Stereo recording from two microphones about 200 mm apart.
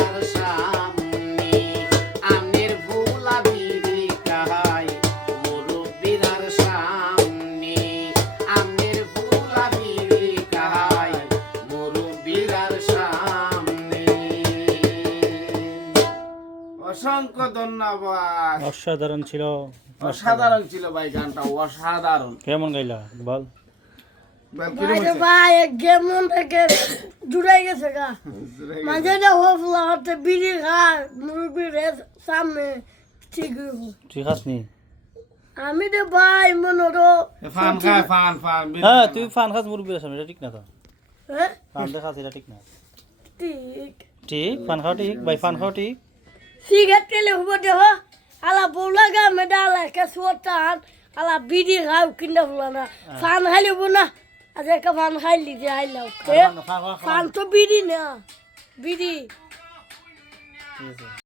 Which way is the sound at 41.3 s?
15° right (ahead or behind).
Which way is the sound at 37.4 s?
35° right (ahead or behind).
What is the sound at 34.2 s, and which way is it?
A man's voice, 25° right (ahead or behind).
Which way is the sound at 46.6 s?
5° left (ahead or behind).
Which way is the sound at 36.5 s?
15° right (ahead or behind).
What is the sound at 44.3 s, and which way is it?
Speech, 30° right (ahead or behind).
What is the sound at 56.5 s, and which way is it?
Speech, 25° right (ahead or behind).